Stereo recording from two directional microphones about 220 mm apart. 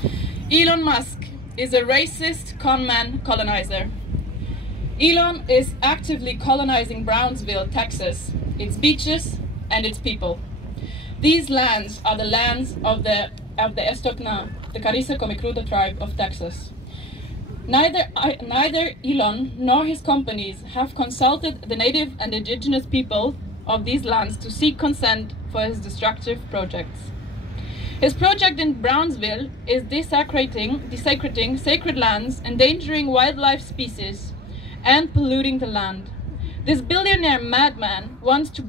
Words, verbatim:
Elon Musk is a racist conman colonizer. Elon is actively colonizing Brownsville, Texas, its beaches and its people. These lands are the lands of the, of the Estokna, the Carrizo-Comecrudo tribe of Texas. Neither, I, neither Elon nor his companies have consulted the native and indigenous people of these lands to seek consent for his destructive projects. His project in Brownsville is desecrating, desecrating sacred lands, endangering wildlife species, and polluting the land. This billionaire madman wants to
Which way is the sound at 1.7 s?
25° left (ahead or behind).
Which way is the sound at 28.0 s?
25° left (ahead or behind).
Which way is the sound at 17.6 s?
25° left (ahead or behind).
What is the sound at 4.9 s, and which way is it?
A woman's voice, 20° left (ahead or behind).